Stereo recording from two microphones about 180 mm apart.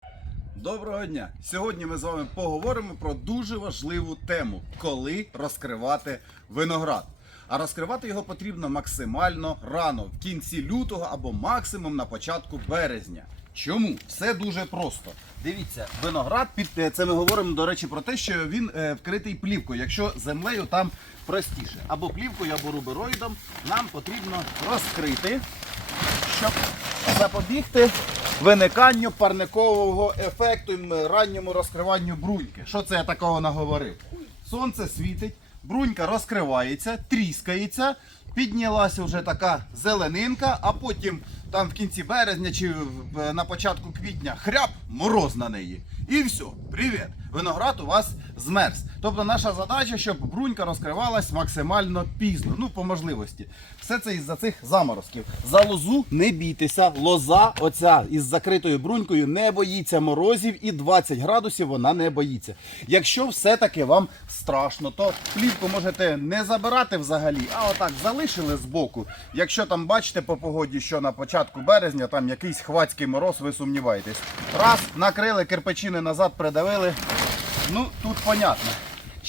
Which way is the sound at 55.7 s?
40° left (ahead or behind).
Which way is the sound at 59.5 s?
35° left (ahead or behind).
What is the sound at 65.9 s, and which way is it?
Speech, 5° right (ahead or behind).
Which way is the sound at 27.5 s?
10° left (ahead or behind).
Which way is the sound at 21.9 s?
5° right (ahead or behind).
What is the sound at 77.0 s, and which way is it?
Speech, 15° right (ahead or behind).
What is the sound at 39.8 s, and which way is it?
A man's voice, 5° right (ahead or behind).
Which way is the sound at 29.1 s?
30° left (ahead or behind).